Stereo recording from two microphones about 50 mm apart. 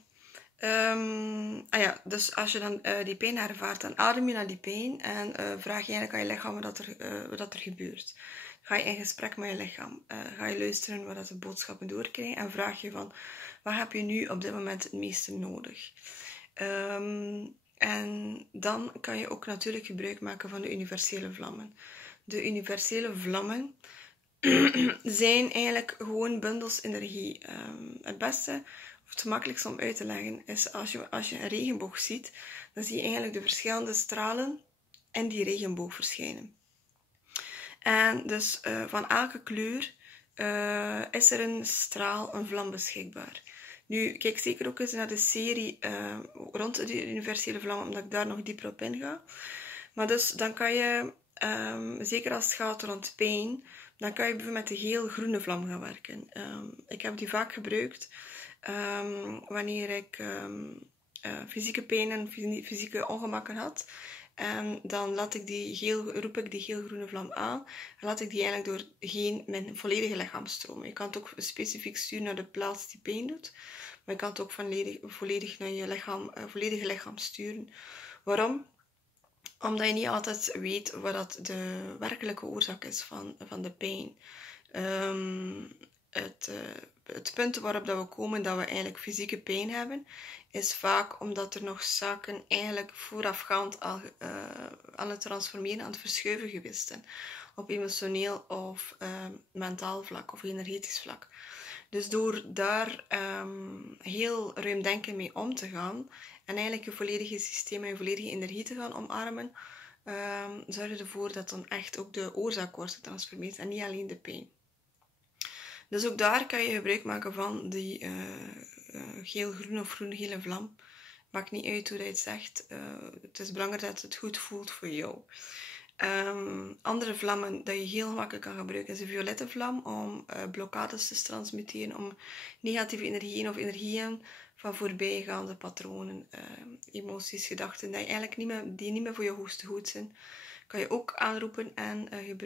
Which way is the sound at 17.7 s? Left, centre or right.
Right.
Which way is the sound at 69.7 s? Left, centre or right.
Centre.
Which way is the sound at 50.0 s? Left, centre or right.
Right.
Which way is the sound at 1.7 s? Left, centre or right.
Right.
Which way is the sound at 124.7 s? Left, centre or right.
Centre.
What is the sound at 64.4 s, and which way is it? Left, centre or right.
Speech, centre.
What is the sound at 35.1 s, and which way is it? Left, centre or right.
Speech, right.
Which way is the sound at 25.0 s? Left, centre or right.
Right.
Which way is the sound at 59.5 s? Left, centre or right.
Right.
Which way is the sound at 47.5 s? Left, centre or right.
Right.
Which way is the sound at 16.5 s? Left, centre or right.
Right.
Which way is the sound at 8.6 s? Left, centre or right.
Right.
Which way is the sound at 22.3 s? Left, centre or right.
Right.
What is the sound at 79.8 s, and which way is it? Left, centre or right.
Speech, centre.